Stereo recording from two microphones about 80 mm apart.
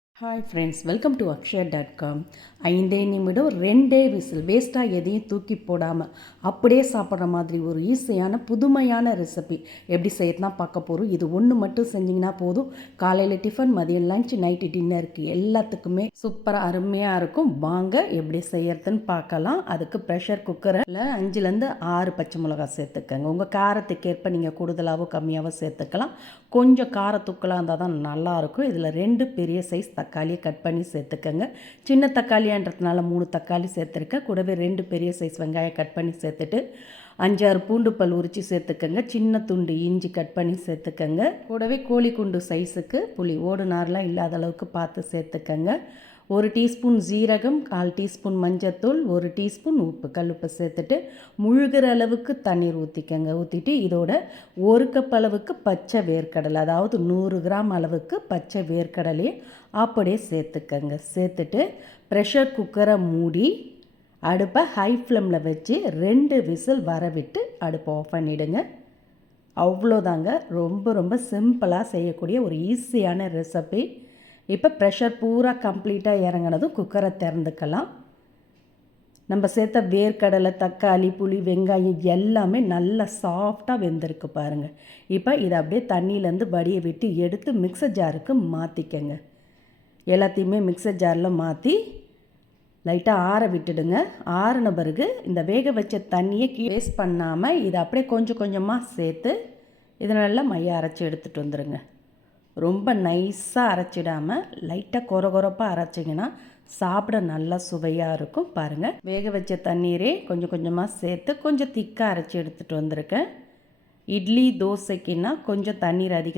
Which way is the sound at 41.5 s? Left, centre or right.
Left.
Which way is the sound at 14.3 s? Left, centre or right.
Left.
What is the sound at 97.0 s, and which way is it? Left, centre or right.
A woman's voice, left.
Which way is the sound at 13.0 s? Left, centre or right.
Left.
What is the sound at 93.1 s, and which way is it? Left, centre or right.
A woman's voice, left.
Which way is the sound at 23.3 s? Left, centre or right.
Left.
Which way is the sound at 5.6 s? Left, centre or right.
Left.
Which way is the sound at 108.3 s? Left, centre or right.
Left.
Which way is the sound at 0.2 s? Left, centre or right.
Left.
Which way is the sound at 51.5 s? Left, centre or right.
Left.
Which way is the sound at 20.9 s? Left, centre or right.
Left.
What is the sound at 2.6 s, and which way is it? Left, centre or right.
A woman's voice, left.